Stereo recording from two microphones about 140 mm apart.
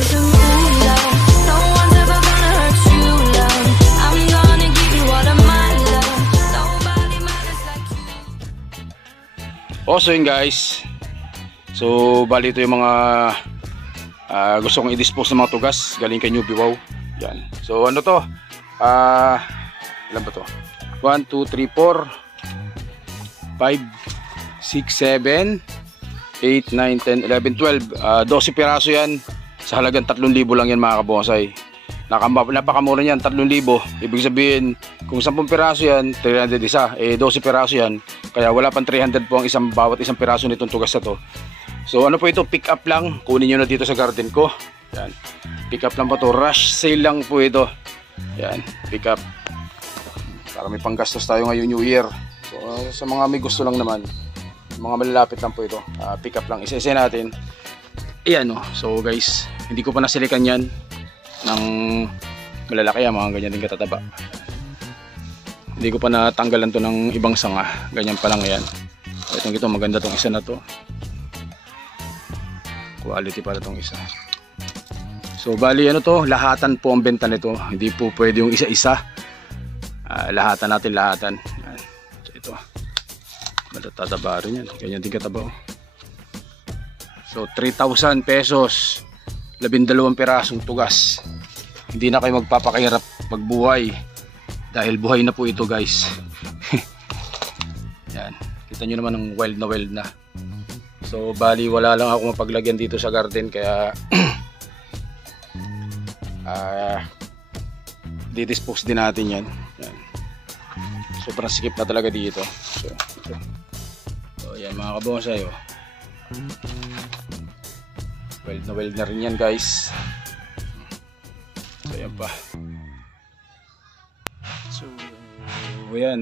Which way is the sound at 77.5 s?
5° left (ahead or behind).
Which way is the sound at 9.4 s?
5° left (ahead or behind).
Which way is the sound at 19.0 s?
Centre (ahead or behind).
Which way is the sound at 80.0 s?
25° left (ahead or behind).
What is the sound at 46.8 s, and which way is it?
Speech, 5° left (ahead or behind).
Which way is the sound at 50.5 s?
Centre (ahead or behind).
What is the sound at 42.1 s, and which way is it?
Speech, centre (ahead or behind).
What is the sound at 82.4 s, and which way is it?
Music, 5° left (ahead or behind).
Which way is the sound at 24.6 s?
35° left (ahead or behind).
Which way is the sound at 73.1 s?
Centre (ahead or behind).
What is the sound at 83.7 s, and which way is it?
Speech, 10° left (ahead or behind).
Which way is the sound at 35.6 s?
15° left (ahead or behind).